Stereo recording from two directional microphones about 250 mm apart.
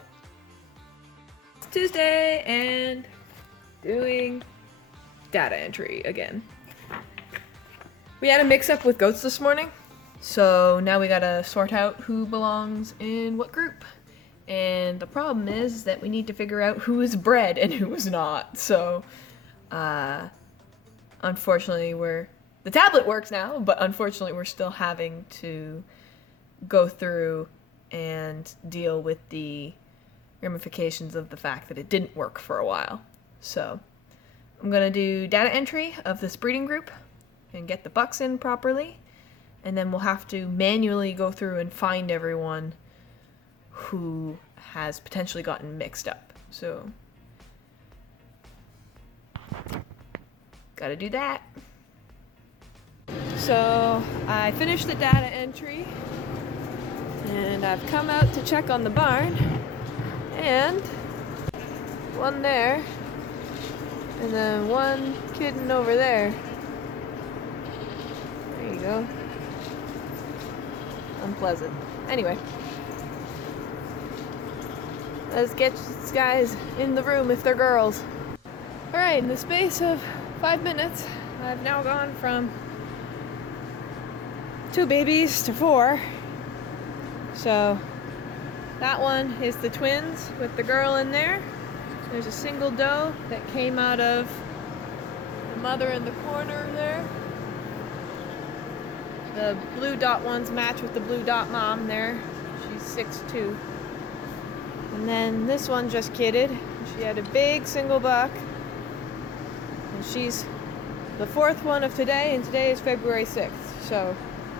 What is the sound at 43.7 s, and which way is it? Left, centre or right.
A woman's voice, centre.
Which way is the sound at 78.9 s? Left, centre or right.
Centre.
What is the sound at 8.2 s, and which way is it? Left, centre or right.
A woman's voice, centre.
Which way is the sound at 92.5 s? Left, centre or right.
Centre.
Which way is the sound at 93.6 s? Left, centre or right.
Left.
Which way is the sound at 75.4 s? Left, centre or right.
Centre.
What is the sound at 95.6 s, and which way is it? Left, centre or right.
Speech, centre.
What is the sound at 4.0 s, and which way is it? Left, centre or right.
Speech, centre.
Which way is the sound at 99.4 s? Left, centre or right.
Centre.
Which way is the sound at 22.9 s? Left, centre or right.
Centre.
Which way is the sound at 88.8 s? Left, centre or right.
Centre.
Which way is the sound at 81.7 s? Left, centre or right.
Left.